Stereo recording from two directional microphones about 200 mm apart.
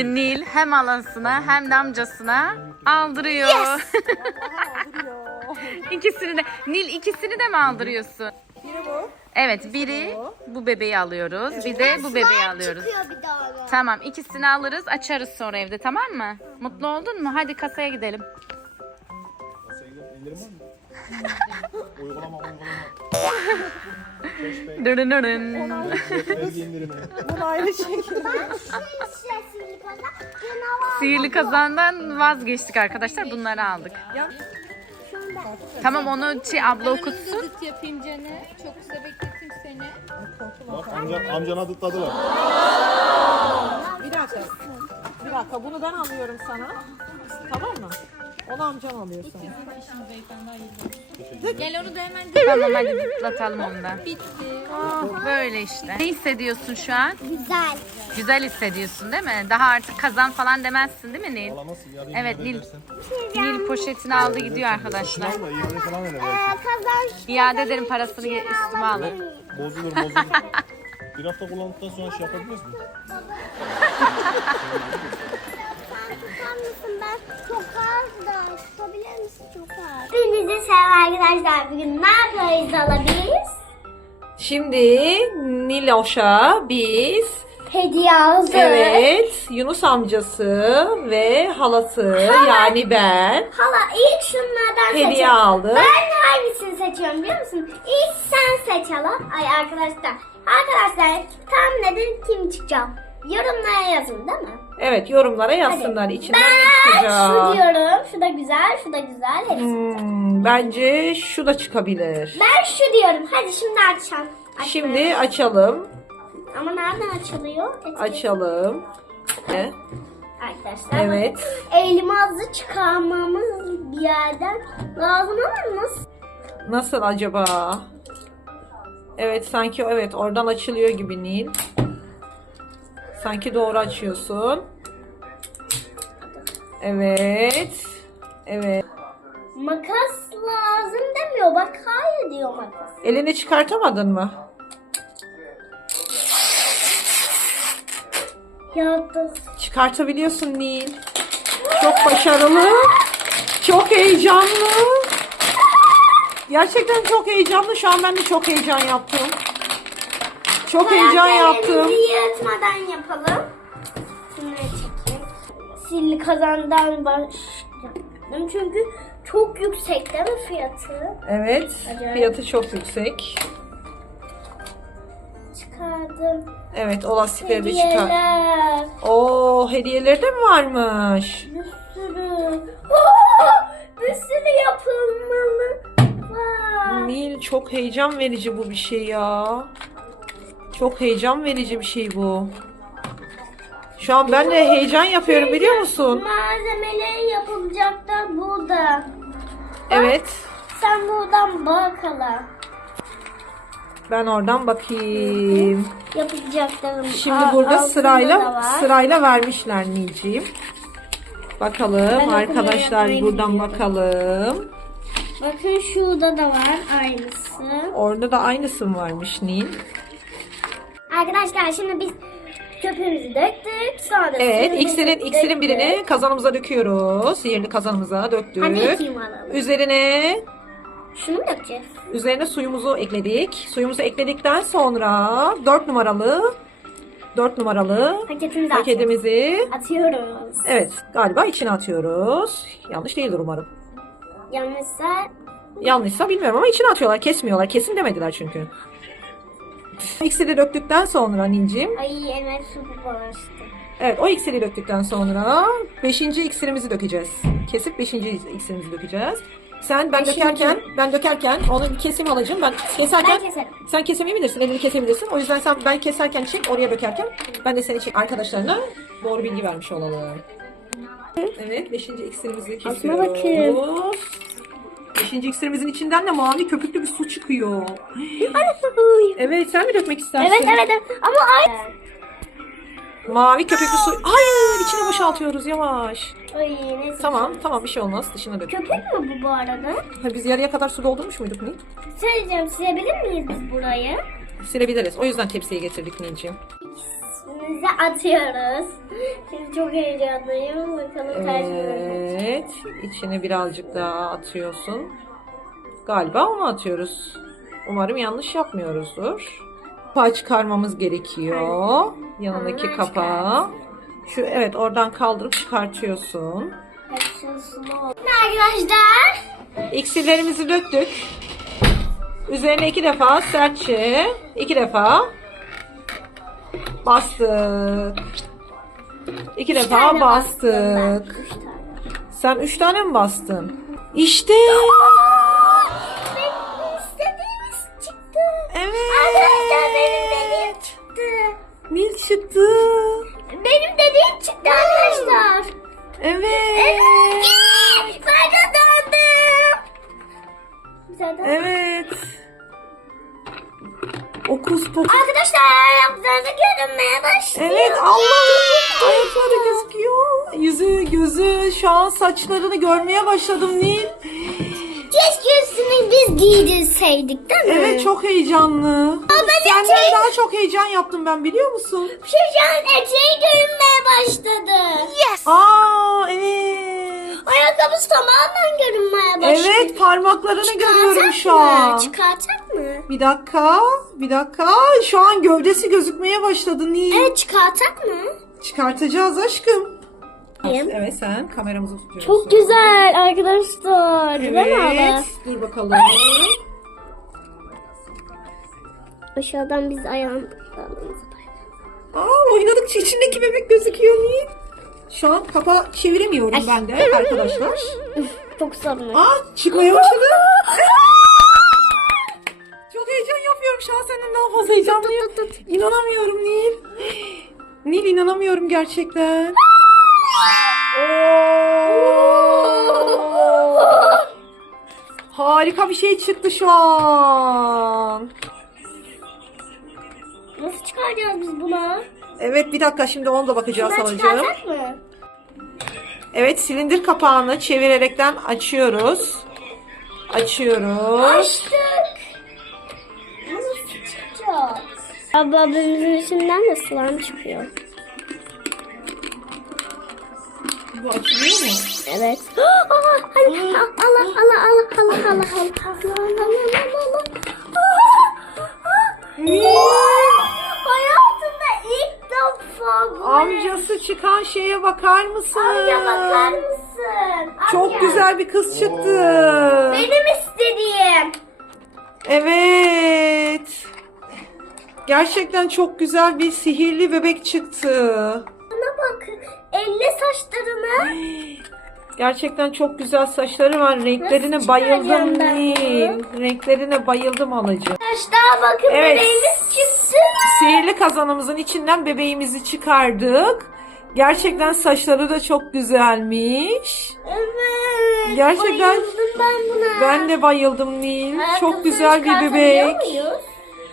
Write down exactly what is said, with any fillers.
Nil hem alasına hem de amcasına aldırıyor. Yes. İkisini de. Nil ikisini de mi aldırıyorsun? Biri bu. Evet, biri bu bebeği alıyoruz. Evet. Bir de bu bebeği alıyoruz. Bir daha. Tamam, ikisini alırız, açarız sonra evde, tamam mı? Mutlu oldun mu? Hadi kasaya gidelim. Kasaya gidelim. Ellerim var mı? Uygulama, uygulama. Dırın dırın. Bunu aynı şekilde. Sihirli kazandan vazgeçtik arkadaşlar. Bunları aldık. Tamam, onu Çi abla okutsun. Dıt yapayım canım. Çok kısa bekleteyim seni. Bak amca, amcana dıtladılar. Bir dakika. Bir dakika, bunu ben alıyorum sana. Tamam mı? Onu amcam alıyor sana. Gel onu da hemen. Tamam, hadi dıtlatalım onu da. Bitti. Oh, böyle işte. Ne hissediyorsun şu an? Güzel. Güzel hissediyorsun değil mi? Daha artık kazan falan demezsin değil mi Nil? Evet, Nil. Nil poşetini aldı gidiyor arkadaşlar. İade falan eder belki. İade ederim, parasını üstüme alır. Bozulur bozulur. Bir hafta kullandıktan sonra şey yapabiliriz mi? Ben çok az da tutabilir misin? Çok az. Hepinize selam arkadaşlar. Bugün ne yapıyoruz, alabiliriz? Şimdi Niloş'a biz hediye aldık. Evet, Yunus amcası ve halası, hala, yani ben. Hala ilk şunlardan hediye seçelim. Aldık. Ben hangisini seçiyorum biliyor musun? İlk sen seç hala. Ay arkadaşlar. Arkadaşlar tahmin edin kim çıkacak? Yorumlara yazın değil mi? Evet, yorumlara yazsınlar. Hadi. İçinden ben çıkacak. Şu diyorum. Şu da güzel, şu da güzel. Hepsi hmm, bence şu da çıkabilir. Ben şu diyorum. Hadi şimdi açalım. Açmaya. Şimdi açalım. Ama nereden açılıyor? Etkisi. Açalım. Evet. Arkadaşlar. Evet. Elması çıkarmamız bir yerden lazım ama nasıl? Nasıl acaba? Evet, sanki evet oradan açılıyor gibi Nil. Sanki doğru açıyorsun. Evet. Evet. Makas lazım demiyor. Bak hayır diyor makas. Elini çıkartamadın mı? Yaptım. Çıkartabiliyorsun Nil. Çok başarılı. Çok heyecanlı. Gerçekten çok heyecanlı. Şu an ben de çok heyecan yaptım. Çok heyecan yaptım. Yırtmadan yapalım. Şunu çekeyim. Sihirli kazandan başladım. Çünkü çok yüksek değil mi fiyatı? Evet. Acayip. Fiyatı çok yüksek. Çıkardım. Evet, o lastikleri de çıkar. Oo, hediyeleri de mi varmış? Bir sürü. Oo, bir sürü yapılmalı var. Nil, çok heyecan verici bu bir şey ya. Çok heyecan verici bir şey bu. Şu an ben de heyecan yapıyorum biliyor musun? Malzemeleri yapılacaklar burada. Evet. Bak, sen buradan bakalım. Ben oradan bakayım. Yapacaklarım. Şimdi Aa, burada sırayla sırayla vermişler Nilciğim. Bakalım ben arkadaşlar buradan gidiyorum. Bakalım. Bakın şurada da var aynısı. Orada da aynısı mı varmış Nil? Arkadaşlar şimdi biz köpüğümüzü döktük. Sonra evet, iksirin iksirin birini kazanımıza döküyoruz. Sihirli kazanımıza döktük. Hadi üzerine şunu mu dökeceğiz? Üzerine suyumuzu ekledik. Suyumuzu ekledikten sonra dört numaralı dört numaralı paketimizi, paketimizi atıyoruz. Evet, galiba içine atıyoruz. Yanlış değildir umarım. Yanlışsa yanlışsa bilmiyorum ama içine atıyorlar, kesmiyorlar. Kesin demediler çünkü. İksiri döktükten sonra Nilciğim. Ay, evet, su bulaştı. Evet, o iksiri döktükten sonra beşinci iksirimizi dökeceğiz. Kesip beşinci iksirimizi dökeceğiz. Sen ben beşinci. dökerken, ben dökerken onu bir kesim alacağım. Ben keserken ben sen kesemeyebilirsin, elini kesebilirsin. O yüzden sen ben keserken çek, oraya dökerken ben de seni çek. Arkadaşlarına doğru bilgi vermiş olalım. Evet, beşinci iksirimizi kesiyoruz. Beşinci iksirimizin içinden de mavi köpüklü bir su çıkıyor. Evet, sen mi dökmek istersin? Evet, evet, evet. Ama ay. Mavi köpüklü su. Hayır, içine boşaltıyoruz yavaş. Ay, neyse. Tamam, tamam, bir şey olmaz. Dışına dök. Köpük mü bu bu arada? Ha, biz yarıya kadar su doldurmuş muyduk Nil? Söyleyeceğim, silebilir miyiz biz burayı? Silebiliriz. O yüzden tepsiye getirdik Nil'ciğim. İkisimizi atıyoruz. Şimdi çok heyecanlıyım. Bakalım tercih. Evet. İçine birazcık daha atıyorsun. Galiba onu atıyoruz. Umarım yanlış yapmıyoruzdur. Kapağı çıkarmamız gerekiyor. Yanındaki Ondan kapağı. Şu evet oradan kaldırıp çıkartıyorsun. Arkadaşlar. İksirlerimizi döktük. Üzerine iki defa sertçe iki defa bastık. İki üç defa bastık. Üç Sen üç tane mi bastın? İşte. Nil çıktı. Benim dediğim çıktı arkadaşlar. Evet. Evet. Ben kazandım. Evet. Okus pokus. Arkadaşlar ayakları görünmeye başlıyor. Evet, Allah'ım. Ayakları gözüküyor. Yüzü, gözü, şu an saçlarını görmeye başladım Nil. Keşke üstünü biz giydirseydik değil mi? Evet, çok heyecanlı. Senden eteği... daha çok heyecan yaptım ben, biliyor musun? Şu an eteği görünmeye başladı. Yes. Aa evet. Ayakkabısı tamamen görünmeye başladı. Evet, parmaklarını Çıkartak görüyorum şu an. Çıkartak mı? Bir dakika, bir dakika. Şu an gövdesi gözükmeye başladı Nil. Evet, çıkartak mı? Çıkartacağız aşkım. Evet, sen kameramızı tutuyorsun. Çok güzel arkadaşlar. Evet, dur bakalım. Aşağıdan biz ayağımızı Aa, oynadıkça içindeki bebek gözüküyor Nil. Şu an kapağı çeviremiyorum Ay. ben de arkadaşlar. Çok sorun. Aa, çıkmaya başladı. Çok heyecan yapıyorum şu an, senden daha fazla heyecanlıyım. İnanamıyorum Nil. Nil, inanamıyorum gerçekten. Harika bir şey çıktı şu an. Nasıl çıkaracağız biz bunu? Evet, bir dakika, şimdi onu da bakacağız alacağım. Mı? Evet, silindir kapağını çevirerekten açıyoruz. Açıyoruz. Açtık. Nasıl çıkacak? Ablamızın içinden de slime çıkıyor. Bu açılıyor mu? Evet. Allah Allah Allah Allah Allah Allah Allah Allah. Hayatımda ilk defa. Amcası çıkan şeye bakar mısın? Amca bakar mısın? Çok Amca. güzel bir kız çıktı. Benim istediğim. Evet. Gerçekten çok güzel bir sihirli bebek çıktı. Bana bak. Elle saçlarına. Gerçekten çok güzel saçları var. Renklerine bayıldım Nil. Renklerine bayıldım alacağım. Arkadaşlar bakın, evet. Bebeğimiz çıktı. Sihirli kazanımızın içinden bebeğimizi çıkardık. Gerçekten saçları da çok güzelmiş. Evet. Gerçekten bayıldım ben buna. Ben de bayıldım Nil. Çok güzel bir bebek.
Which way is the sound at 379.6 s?
5° right (ahead or behind).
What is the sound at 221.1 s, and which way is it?
A woman's voice, centre (ahead or behind).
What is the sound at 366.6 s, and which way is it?
A child's voice, 35° left (ahead or behind).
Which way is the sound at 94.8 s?
Centre (ahead or behind).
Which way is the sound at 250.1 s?
15° right (ahead or behind).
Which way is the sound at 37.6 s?
35° left (ahead or behind).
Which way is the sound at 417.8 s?
Centre (ahead or behind).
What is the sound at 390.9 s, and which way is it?
A woman's voice, 40° right (ahead or behind).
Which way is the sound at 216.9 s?
50° left (ahead or behind).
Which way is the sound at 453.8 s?
45° left (ahead or behind).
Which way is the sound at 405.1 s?
50° right (ahead or behind).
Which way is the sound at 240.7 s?
10° right (ahead or behind).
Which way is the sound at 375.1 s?
Centre (ahead or behind).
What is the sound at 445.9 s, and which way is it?
Speech, 25° left (ahead or behind).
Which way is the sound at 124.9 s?
5° left (ahead or behind).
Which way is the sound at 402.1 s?
45° right (ahead or behind).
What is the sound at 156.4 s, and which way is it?
A child's voice, 15° right (ahead or behind).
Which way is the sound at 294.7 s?
5° right (ahead or behind).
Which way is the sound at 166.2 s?
10° right (ahead or behind).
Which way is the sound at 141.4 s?
15° left (ahead or behind).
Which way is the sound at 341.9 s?
10° right (ahead or behind).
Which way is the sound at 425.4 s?
5° right (ahead or behind).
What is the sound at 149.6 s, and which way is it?
A child's voice, 5° right (ahead or behind).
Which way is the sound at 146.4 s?
Centre (ahead or behind).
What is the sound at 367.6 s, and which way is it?
Speech, 5° right (ahead or behind).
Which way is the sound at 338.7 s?
Centre (ahead or behind).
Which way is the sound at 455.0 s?
70° left (ahead or behind).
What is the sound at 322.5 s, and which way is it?
A woman's voice, 10° right (ahead or behind).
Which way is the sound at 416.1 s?
15° right (ahead or behind).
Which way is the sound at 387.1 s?
35° left (ahead or behind).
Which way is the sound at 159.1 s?
5° left (ahead or behind).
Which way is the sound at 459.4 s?
Centre (ahead or behind).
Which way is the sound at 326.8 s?
10° right (ahead or behind).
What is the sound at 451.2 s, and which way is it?
Speech, centre (ahead or behind).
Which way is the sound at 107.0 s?
10° right (ahead or behind).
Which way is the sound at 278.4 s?
5° left (ahead or behind).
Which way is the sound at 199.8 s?
5° right (ahead or behind).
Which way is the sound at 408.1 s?
10° left (ahead or behind).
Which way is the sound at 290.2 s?
15° right (ahead or behind).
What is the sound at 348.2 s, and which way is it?
Child singing, 55° left (ahead or behind).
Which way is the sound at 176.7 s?
5° right (ahead or behind).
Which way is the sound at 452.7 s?
35° left (ahead or behind).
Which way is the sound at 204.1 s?
10° right (ahead or behind).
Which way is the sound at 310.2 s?
20° right (ahead or behind).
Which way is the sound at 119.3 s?
5° right (ahead or behind).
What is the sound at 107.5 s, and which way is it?
A child's voice, 15° left (ahead or behind).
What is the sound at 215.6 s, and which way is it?
Speech, 45° left (ahead or behind).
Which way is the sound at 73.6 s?
Centre (ahead or behind).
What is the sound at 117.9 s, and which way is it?
Speech, 5° right (ahead or behind).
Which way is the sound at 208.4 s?
5° left (ahead or behind).